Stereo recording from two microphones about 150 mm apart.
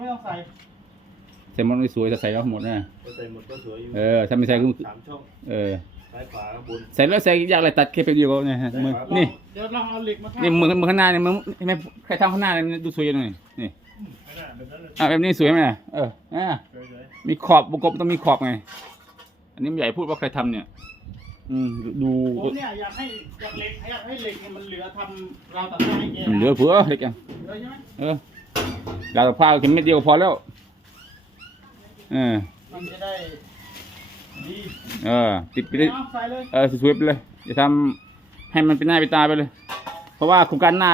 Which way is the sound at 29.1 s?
30° right (ahead or behind).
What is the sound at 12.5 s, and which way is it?
Speech, 10° right (ahead or behind).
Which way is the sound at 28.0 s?
45° right (ahead or behind).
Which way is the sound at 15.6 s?
20° right (ahead or behind).